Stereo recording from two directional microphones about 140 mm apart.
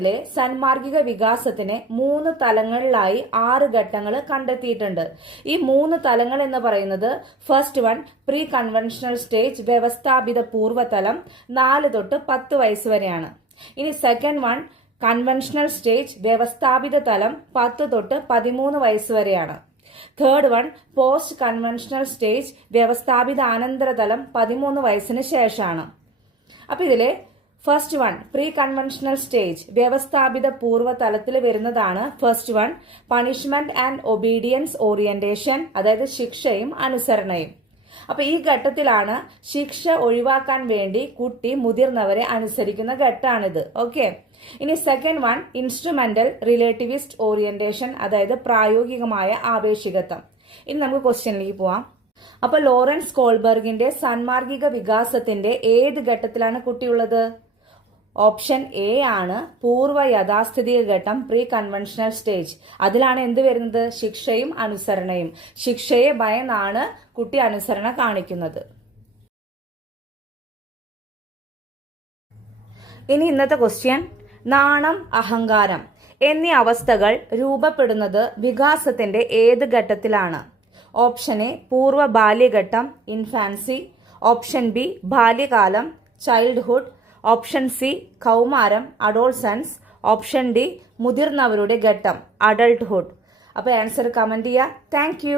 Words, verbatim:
ിലെ സാൻമാർഗിക വികാസത്തിന് മൂന്ന് തലങ്ങളിലായി ആറ് ഘട്ടങ്ങൾ കണ്ടെത്തിയിട്ടുണ്ട്. ഈ മൂന്ന് തലങ്ങൾ എന്ന് പറയുന്നത് first one pre conventional stage, വ്യവസ്ഥാപിത പൂർവ്വതലം, നാല് തൊട്ട് പത്ത് വയസ്സ് വരെയാണ്. ഇനി സെക്കൻഡ് വൺ കൺവെൻഷണൽ സ്റ്റേജ്, വ്യവസ്ഥാപിത തലം, പത്ത് തൊട്ട് പതിമൂന്ന് വയസ്സ് വരെയാണ്. Third one post conventional stage, വ്യവസ്ഥാപിത അനന്തരതലം, പതിമൂന്ന് വയസ്സിന് ശേഷമാണ്. അപ്പൊ ഇതിലെ first one pre conventional stage, വ്യവസ്ഥാപിത പൂർവ്വതലത്തിൽ വരുന്നതാണ് first one punishment and obedience orientation, അതായത് ശിക്ഷയും അനുസരണയും. അപ്പൊ ഈ ഘട്ടത്തിലാണ് ശിക്ഷ ഒഴിവാക്കാൻ വേണ്ടി കുട്ടി മുതിർന്നവരെ അനുസരിക്കുന്ന ഘട്ടമാണിത്. ഓക്കെ. ഇനി സെക്കൻഡ് വൺ ഇൻസ്ട്രുമെന്റൽ റിലേറ്റിവിസ്റ്റ് ഓറിയന്റേഷൻ, അതായത് പ്രായോഗികമായ ആപേക്ഷികത്വം. ഇനി നമുക്ക് ക്വസ്റ്റ്യനിലേക്ക് പോവാം. അപ്പൊ ലോറൻസ് കോൾബർഗിന്റെ സാൻമാർഗിക വികാസത്തിന്റെ ഏത് ഘട്ടത്തിലാണ് കുട്ടിയുള്ളത്? ഓപ്ഷൻ എ ആണ് പൂർവ്വ യഥാസ്ഥിതിക ഘട്ടം, പ്രീ കൺവെൻഷണൽ സ്റ്റേജ്. അതിലാണ് എന്ത് വരുന്നത്? ശിക്ഷയും അനുസരണയും. ശിക്ഷയെ ഭയന്നാണ് കുട്ടി അനുസരണ കാണിക്കുന്നത്. ഇനി ഇന്നത്തെ ക്വസ്റ്റ്യൻ, നാണം, അഹങ്കാരം എന്നീ അവസ്ഥകൾ രൂപപ്പെടുന്നത് വികാസത്തിന്റെ ഏത് ഘട്ടത്തിലാണ്? ഓപ്ഷൻ എ പൂർവ്വ ബാല്യഘട്ടം, ഇൻഫാൻസി. ഓപ്ഷൻ ബി ബാല്യകാലം, ചൈൽഡ്ഹുഡ്. ഓപ്ഷൻ സി കൗമാരം, അഡോൾസൻസ്. ഓപ്ഷൻ ഡി മുതിർന്നവരുടെ ഘട്ടം, അഡൾട്ട്ഹുഡ്. അപ്പൊ ആൻസർ കമന്റ് ചെയ്യുക. Thank you.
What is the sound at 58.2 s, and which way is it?
Speech, 45° right (ahead or behind).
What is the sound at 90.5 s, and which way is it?
Speech, 20° right (ahead or behind).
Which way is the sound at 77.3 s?
20° right (ahead or behind).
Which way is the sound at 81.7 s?
10° right (ahead or behind).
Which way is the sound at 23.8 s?
35° right (ahead or behind).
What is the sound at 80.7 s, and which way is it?
Speech, 35° right (ahead or behind).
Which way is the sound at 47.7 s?
35° right (ahead or behind).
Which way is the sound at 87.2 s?
5° right (ahead or behind).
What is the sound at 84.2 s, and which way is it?
Speech, 20° right (ahead or behind).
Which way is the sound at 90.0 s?
5° right (ahead or behind).